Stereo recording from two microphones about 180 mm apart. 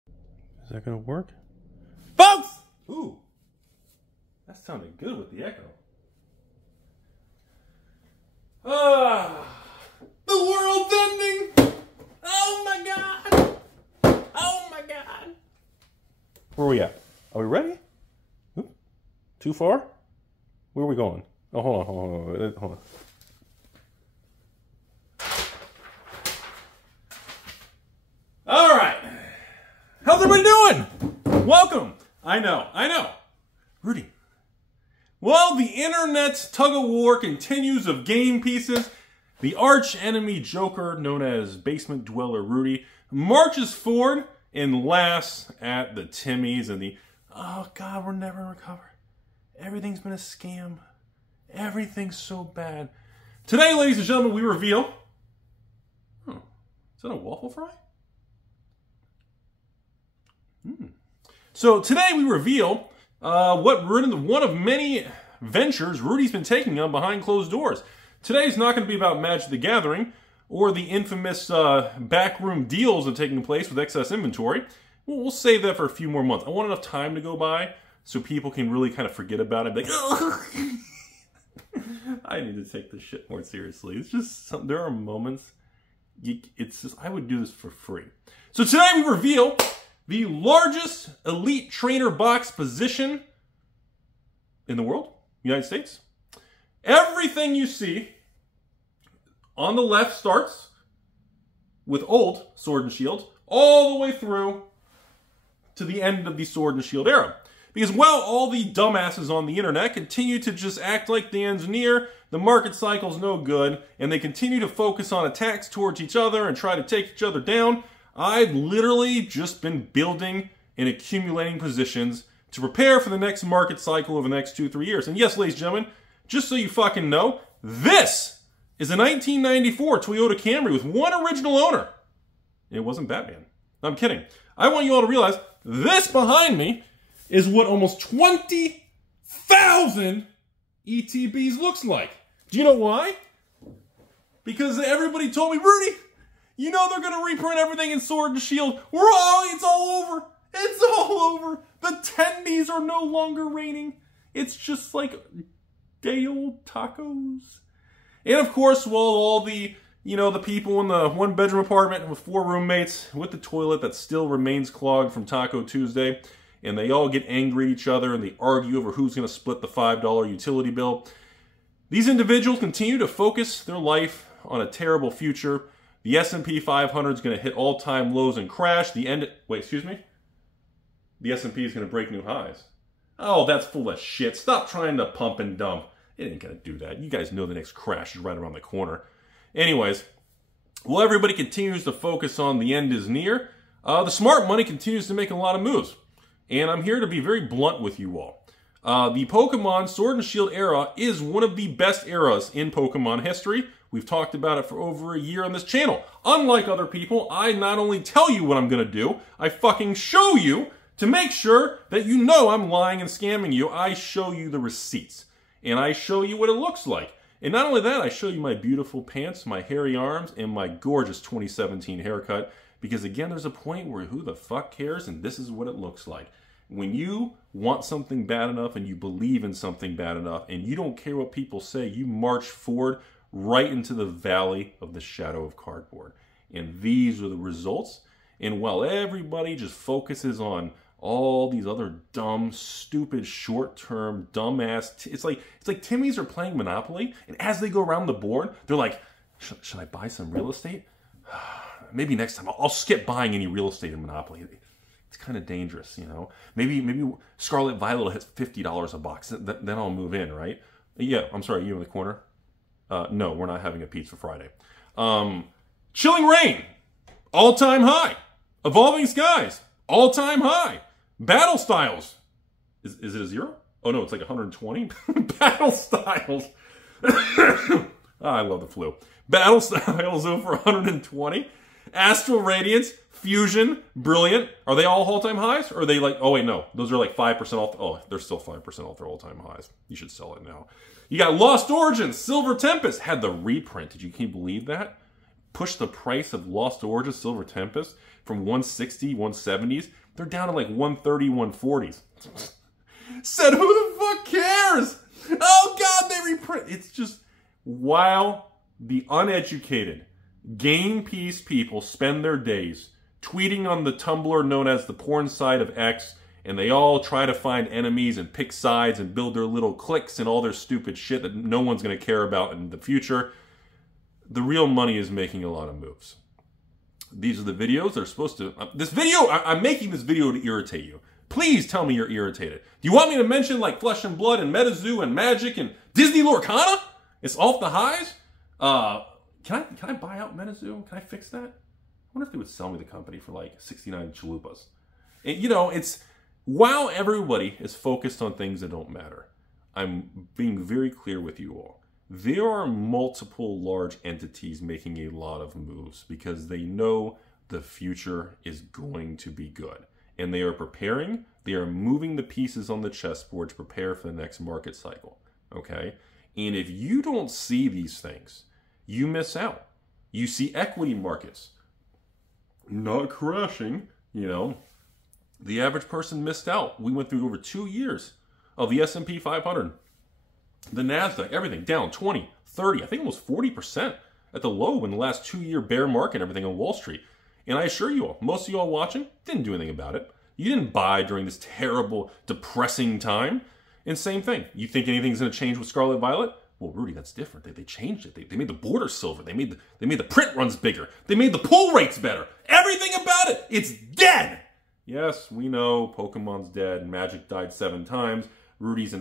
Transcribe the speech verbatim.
Is that gonna work? Folks! Ooh, that sounded good with the echo. Ah, the world's ending! Oh my God! Oh my God! Where are we at? Are we ready? Oop. Too far? Where are we going? Oh, hold on, hold on, hold on. Hold on. All right. How's everybody doing? Welcome. I know, I know. Rudy. Well, the internet's tug-of-war continues of game pieces. The arch-enemy Joker, known as Basement Dweller Rudy, marches forward and laughs at the Timmies and the, oh God, we're never gonna recover. Everything's been a scam. Everything's so bad. Today, ladies and gentlemen, we reveal... Oh, is that a waffle fry? Hmm. So today we reveal uh, what one of many ventures Rudy's been taking on behind closed doors. Today's not going to be about Magic the Gathering or the infamous uh, backroom deals that are taking place with excess inventory. We'll, we'll save that for a few more months. I want enough time to go by so people can really kind of forget about it. Like, oh. I need to take this shit more seriously. It's just some, there are moments. You, it's just I would do this for free. So today we reveal the largest elite trainer box position in the world, United States. Everything you see on the left starts with old Sword and Shield all the way through to the end of the Sword and Shield era. Because while all the dumbasses on the internet continue to just act like the engineer, the market cycle's no good, and they continue to focus on attacks towards each other and try to take each other down, I've literally just been building and accumulating positions to prepare for the next market cycle over the next two, three years. And yes, ladies and gentlemen, just so you fucking know, this is a nineteen ninety-four Toyota Camry with one original owner. It wasn't Batman. I'm kidding. I want you all to realize this behind me is what almost twenty thousand E T Bs looks like. Do you know why? Because everybody told me, Rudy, you know they're going to reprint everything in Sword and Shield. We're all, it's all over. It's all over. The tendies are no longer reigning. It's just like day-old tacos. And of course, well, all the, you know, the people in the one-bedroom apartment with four roommates with the toilet that still remains clogged from Taco Tuesday, and they all get angry at each other and they argue over who's going to split the five dollar utility bill. These individuals continue to focus their life on a terrible future. The S and P five hundred is going to hit all-time lows and crash. The end... Wait, excuse me? The S and P is going to break new highs. Oh, that's full of shit. Stop trying to pump and dump. It ain't going to do that. You guys know the next crash is right around the corner. Anyways, while everybody continues to focus on the end is near, uh, the smart money continues to make a lot of moves. And I'm here to be very blunt with you all. Uh, the Pokemon Sword and Shield era is one of the best eras in Pokemon history. We've talked about it for over a year on this channel. Unlike other people, I not only tell you what I'm going to do, I fucking show you to make sure that you know I'm lying and scamming you. I show you the receipts. And I show you what it looks like. And not only that, I show you my beautiful pants, my hairy arms, and my gorgeous twenty seventeen haircut. Because again, there's a point where who the fuck cares, and this is what it looks like. When you want something bad enough and you believe in something bad enough and you don't care what people say, you march forward right into the valley of the shadow of cardboard. And these are the results. And while everybody just focuses on all these other dumb, stupid, short-term, dumbass, t it's like it's like Timmies are playing Monopoly, and as they go around the board, they're like, Sh should I buy some real estate? Maybe next time. I'll, I'll skip buying any real estate in Monopoly. It's kind of dangerous, you know. Maybe maybe Scarlet Violet will hit fifty dollars a box. Th then I'll move in, right? Yeah, I'm sorry, you in the corner? Uh, no, we're not having a Pizza Friday. Um, Chilling Reign, all-time high. Evolving Skies, all-time high. Battle Styles, is, is it a zero? Oh no, it's like one hundred twenty. Battle Styles. Oh, I love the flu. Battle Styles over one hundred twenty. Astral Radiance, Fusion, Brilliant. Are they all all-time highs? Or are they like, oh wait, no. Those are like five percent off. Oh, they're still five percent off their all-time highs. You should sell it now. You got Lost Origins, Silver Tempest. Had the reprint. Did you can you believe that? Pushed the price of Lost Origins, Silver Tempest from one sixty, one seventies. They're down to like one thirty, one forties. Said, who the fuck cares? Oh God, they reprint. It's just, while the uneducated game piece people spend their days tweeting on the Tumblr known as the porn side of X, and they all try to find enemies and pick sides and build their little cliques and all their stupid shit that no one's going to care about in the future, the real money is making a lot of moves. These are the videos that are supposed to... Uh, this video, I, I'm making this video to irritate you. Please tell me you're irritated. Do you want me to mention like Flesh and Blood and MetaZoo and Magic and Disney Lorcana? It's off the highs? Uh, can I can I buy out MetaZoo? Can I fix that? I wonder if they would sell me the company for like sixty-nine chalupas. And, you know, it's... While everybody is focused on things that don't matter, I'm being very clear with you all. There are multiple large entities making a lot of moves because they know the future is going to be good. And they are preparing, they are moving the pieces on the chessboard to prepare for the next market cycle, okay? And if you don't see these things, you miss out. You see equity markets not crashing, you know. The average person missed out. We went through over two years of the S and P five hundred. The NASDAQ, everything down twenty, thirty, I think almost forty percent at the low in the last two-year bear market, everything on Wall Street. And I assure you all, most of you all watching didn't do anything about it. You didn't buy during this terrible, depressing time. And same thing. You think anything's going to change with Scarlet Violet? Well, Rudy, that's different. They, they changed it. They, they made the border silver. They made the, they made the print runs bigger. They made the pull rates better. Everything about it, it's dead. Yes, we know Pokemon's dead. Magic died seven times. Rudy's in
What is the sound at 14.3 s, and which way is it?
Speech, 10° left (ahead or behind).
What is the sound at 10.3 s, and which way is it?
Speech, centre (ahead or behind).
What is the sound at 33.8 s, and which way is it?
Speech, centre (ahead or behind).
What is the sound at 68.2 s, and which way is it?
A man's voice, 5° right (ahead or behind).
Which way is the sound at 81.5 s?
10° right (ahead or behind).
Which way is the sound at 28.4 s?
5° left (ahead or behind).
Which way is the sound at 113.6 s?
Centre (ahead or behind).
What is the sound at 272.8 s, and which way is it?
Speech, centre (ahead or behind).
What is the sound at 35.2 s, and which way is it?
A man's voice, centre (ahead or behind).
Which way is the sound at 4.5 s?
10° right (ahead or behind).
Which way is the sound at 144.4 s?
Centre (ahead or behind).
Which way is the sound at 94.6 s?
Centre (ahead or behind).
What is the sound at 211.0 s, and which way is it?
Speech, 10° right (ahead or behind).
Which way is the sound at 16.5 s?
10° left (ahead or behind).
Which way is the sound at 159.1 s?
5° right (ahead or behind).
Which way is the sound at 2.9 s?
15° right (ahead or behind).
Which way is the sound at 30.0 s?
20° left (ahead or behind).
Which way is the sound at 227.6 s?
Centre (ahead or behind).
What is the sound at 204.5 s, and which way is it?
Speech, centre (ahead or behind).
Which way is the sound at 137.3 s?
50° left (ahead or behind).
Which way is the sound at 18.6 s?
15° left (ahead or behind).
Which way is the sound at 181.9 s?
Centre (ahead or behind).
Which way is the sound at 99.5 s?
5° right (ahead or behind).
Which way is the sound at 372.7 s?
5° left (ahead or behind).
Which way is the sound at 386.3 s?
Centre (ahead or behind).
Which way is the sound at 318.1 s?
Centre (ahead or behind).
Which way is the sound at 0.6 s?
5° right (ahead or behind).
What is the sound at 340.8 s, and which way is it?
Speech, 10° left (ahead or behind).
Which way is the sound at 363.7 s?
Centre (ahead or behind).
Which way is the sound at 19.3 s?
15° left (ahead or behind).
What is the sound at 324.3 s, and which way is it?
Speech, centre (ahead or behind).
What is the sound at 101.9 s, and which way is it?
Speech, 10° right (ahead or behind).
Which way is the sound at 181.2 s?
Centre (ahead or behind).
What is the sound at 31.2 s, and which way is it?
Slam, 10° right (ahead or behind).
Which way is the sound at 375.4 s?
5° right (ahead or behind).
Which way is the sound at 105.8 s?
5° left (ahead or behind).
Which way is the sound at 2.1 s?
5° right (ahead or behind).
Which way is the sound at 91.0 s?
Centre (ahead or behind).